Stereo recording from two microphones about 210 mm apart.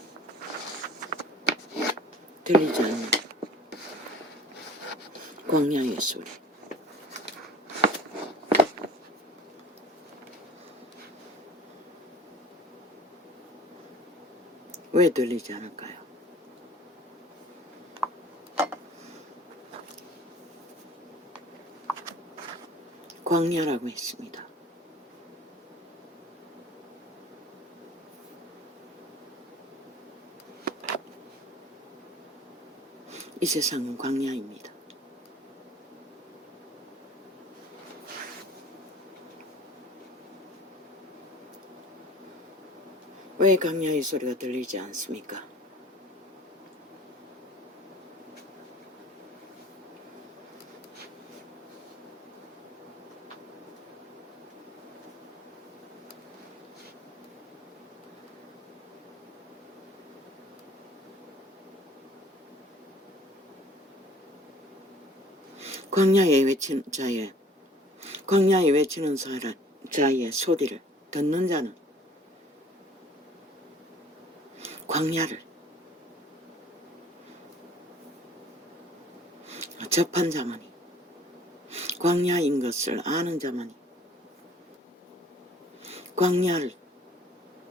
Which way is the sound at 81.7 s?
30° right (ahead or behind).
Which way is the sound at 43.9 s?
35° right (ahead or behind).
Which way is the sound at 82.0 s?
30° right (ahead or behind).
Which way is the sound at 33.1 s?
30° right (ahead or behind).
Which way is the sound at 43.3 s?
40° right (ahead or behind).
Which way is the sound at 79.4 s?
30° right (ahead or behind).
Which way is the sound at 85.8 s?
30° right (ahead or behind).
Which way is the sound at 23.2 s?
30° right (ahead or behind).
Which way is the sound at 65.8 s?
30° right (ahead or behind).